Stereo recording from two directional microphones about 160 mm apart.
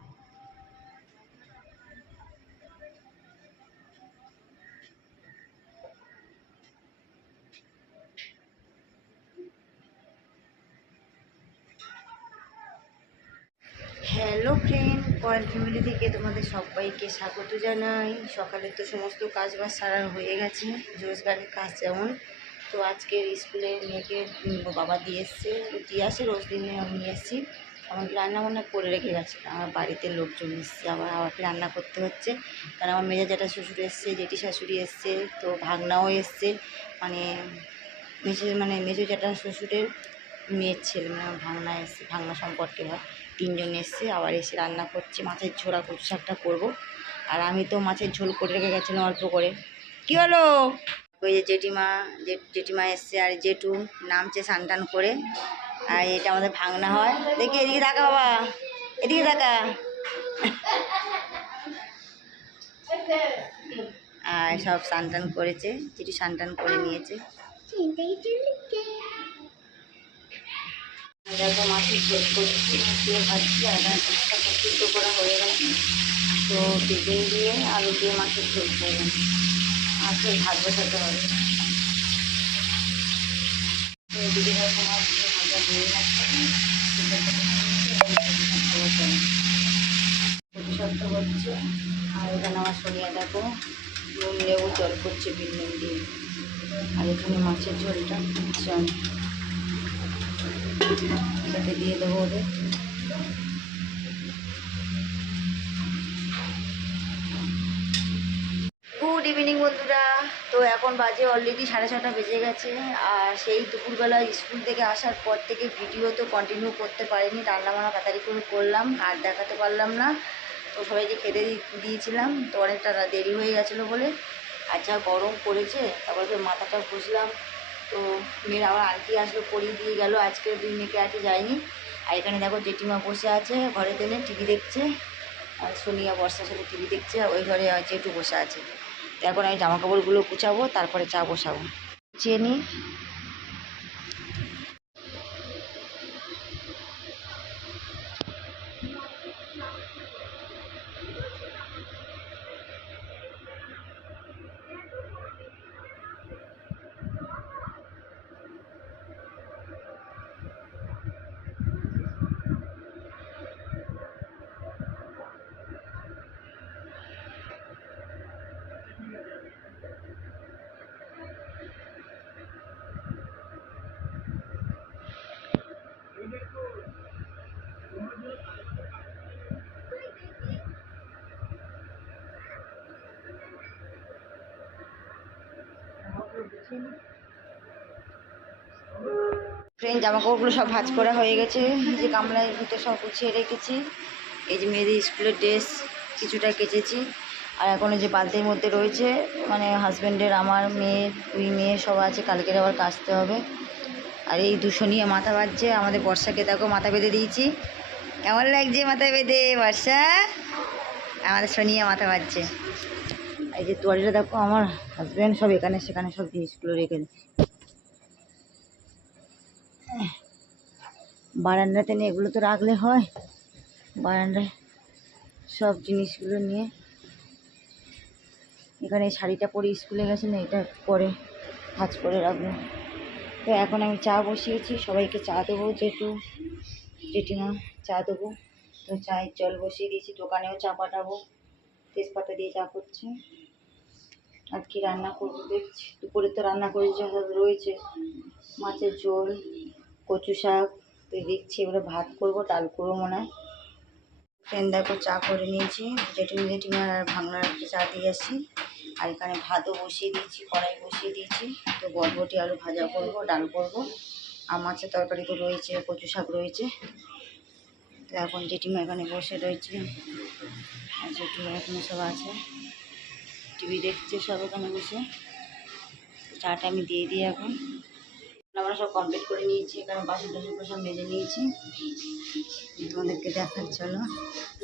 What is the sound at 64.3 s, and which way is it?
A woman's voice, 10° right (ahead or behind).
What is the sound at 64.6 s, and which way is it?
A woman's voice, 30° right (ahead or behind).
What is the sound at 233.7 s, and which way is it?
A woman's voice, 5° left (ahead or behind).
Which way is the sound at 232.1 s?
Centre (ahead or behind).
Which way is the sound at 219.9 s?
10° right (ahead or behind).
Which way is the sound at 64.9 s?
10° right (ahead or behind).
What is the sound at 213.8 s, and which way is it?
Speech, 5° right (ahead or behind).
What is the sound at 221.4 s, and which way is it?
Speech, 15° right (ahead or behind).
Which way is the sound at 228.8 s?
20° right (ahead or behind).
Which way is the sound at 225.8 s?
5° right (ahead or behind).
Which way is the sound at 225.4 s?
15° right (ahead or behind).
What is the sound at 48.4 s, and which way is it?
A woman's voice, 10° right (ahead or behind).